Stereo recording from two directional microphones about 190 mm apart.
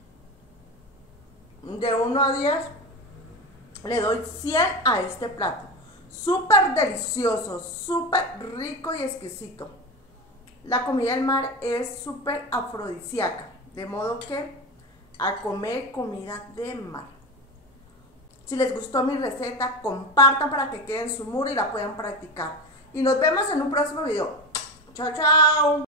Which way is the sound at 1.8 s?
25° left (ahead or behind).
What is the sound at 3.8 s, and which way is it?
A woman's voice, 15° left (ahead or behind).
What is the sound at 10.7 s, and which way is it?
A woman's voice, 15° left (ahead or behind).